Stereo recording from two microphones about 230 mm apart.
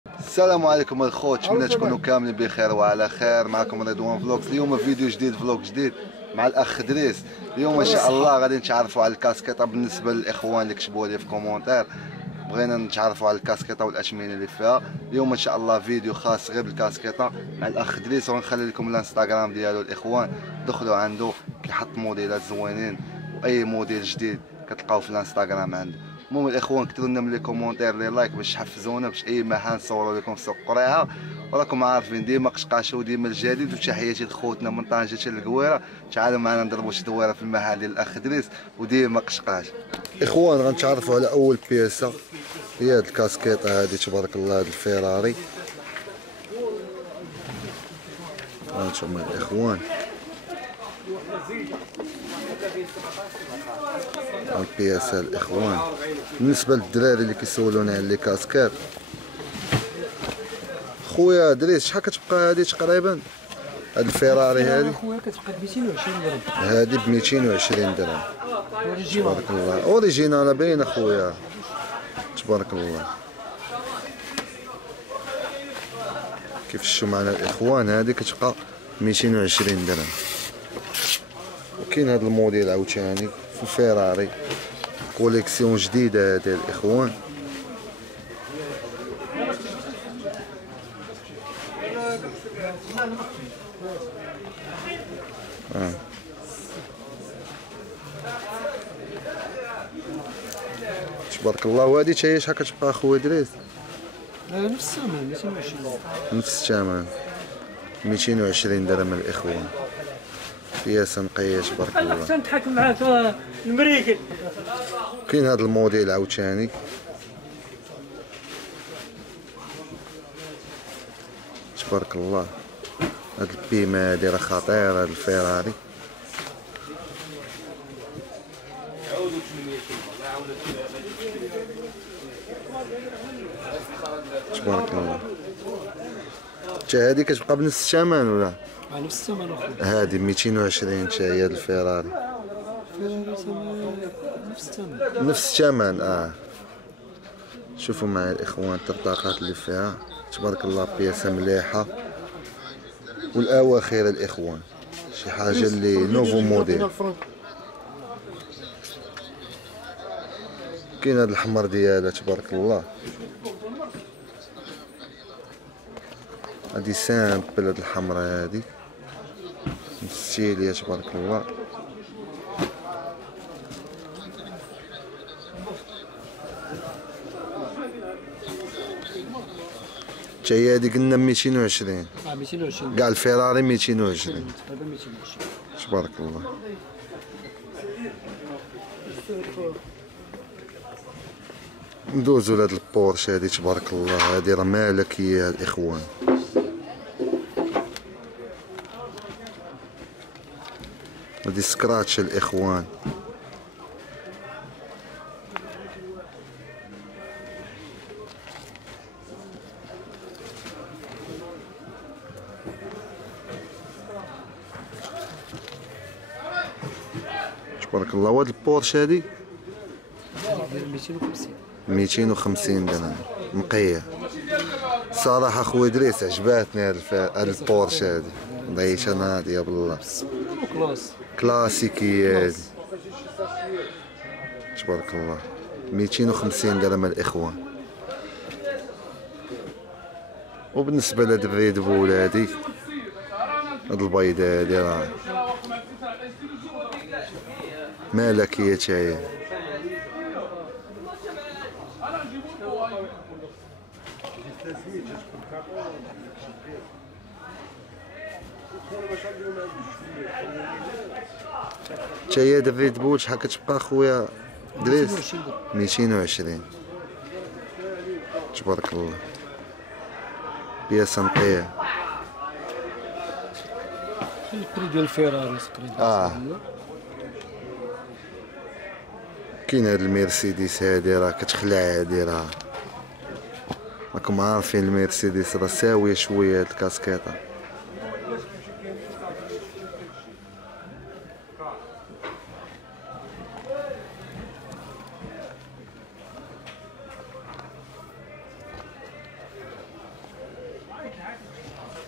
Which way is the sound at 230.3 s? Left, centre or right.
Centre.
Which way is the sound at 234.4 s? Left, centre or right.
Centre.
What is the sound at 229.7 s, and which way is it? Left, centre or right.
A man's voice, right.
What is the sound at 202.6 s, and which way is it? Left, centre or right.
Speech, centre.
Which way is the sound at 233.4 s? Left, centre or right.
Centre.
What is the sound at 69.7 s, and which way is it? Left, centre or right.
Speech, centre.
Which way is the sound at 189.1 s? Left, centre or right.
Centre.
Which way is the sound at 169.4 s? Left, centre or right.
Centre.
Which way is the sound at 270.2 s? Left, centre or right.
Centre.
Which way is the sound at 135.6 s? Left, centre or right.
Right.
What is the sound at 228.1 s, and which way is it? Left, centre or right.
A man's voice, centre.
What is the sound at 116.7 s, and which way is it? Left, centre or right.
Speech, centre.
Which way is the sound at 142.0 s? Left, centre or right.
Centre.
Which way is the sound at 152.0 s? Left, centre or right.
Centre.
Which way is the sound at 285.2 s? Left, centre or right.
Centre.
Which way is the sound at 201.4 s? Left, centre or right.
Centre.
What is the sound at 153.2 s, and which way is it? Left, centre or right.
A man's voice, centre.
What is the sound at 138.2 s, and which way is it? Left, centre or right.
Speech, centre.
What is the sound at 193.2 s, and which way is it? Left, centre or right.
Speech, centre.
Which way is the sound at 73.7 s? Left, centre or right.
Centre.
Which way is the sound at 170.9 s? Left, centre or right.
Centre.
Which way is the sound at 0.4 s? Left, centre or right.
Centre.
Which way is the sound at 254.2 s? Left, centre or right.
Centre.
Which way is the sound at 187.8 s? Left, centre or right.
Centre.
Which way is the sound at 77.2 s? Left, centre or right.
Centre.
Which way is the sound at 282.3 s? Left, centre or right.
Centre.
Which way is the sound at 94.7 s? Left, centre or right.
Centre.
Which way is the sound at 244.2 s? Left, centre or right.
Centre.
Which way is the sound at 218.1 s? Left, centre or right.
Centre.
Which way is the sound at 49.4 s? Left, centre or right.
Centre.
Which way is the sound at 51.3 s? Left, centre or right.
Centre.